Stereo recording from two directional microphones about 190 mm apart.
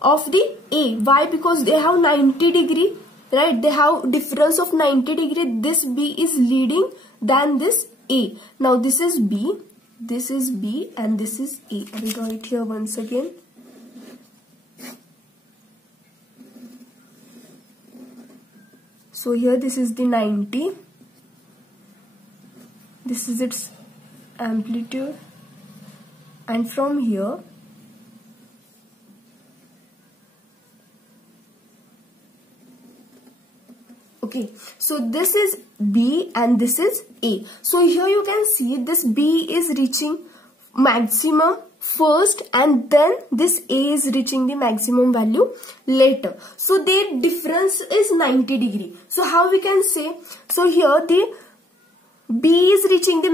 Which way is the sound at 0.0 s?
25° left (ahead or behind).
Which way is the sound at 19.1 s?
15° left (ahead or behind).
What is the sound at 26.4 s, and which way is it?
Speech, 10° left (ahead or behind).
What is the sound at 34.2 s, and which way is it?
Speech, 15° left (ahead or behind).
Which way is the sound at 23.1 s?
10° left (ahead or behind).